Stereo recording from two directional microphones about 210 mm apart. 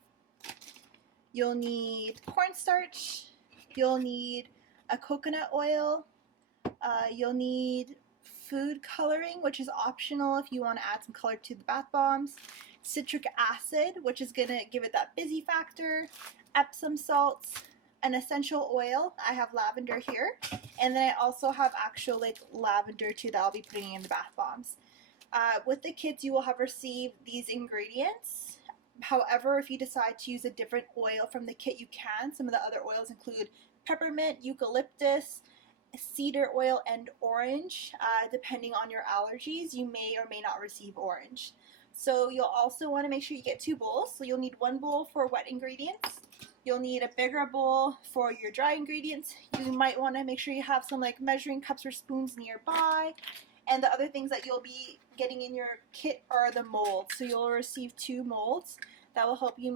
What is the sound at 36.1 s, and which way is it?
A woman's voice, 40° right (ahead or behind).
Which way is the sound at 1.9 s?
45° right (ahead or behind).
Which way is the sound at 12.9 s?
45° right (ahead or behind).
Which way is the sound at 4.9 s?
45° right (ahead or behind).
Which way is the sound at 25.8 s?
40° right (ahead or behind).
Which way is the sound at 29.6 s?
45° right (ahead or behind).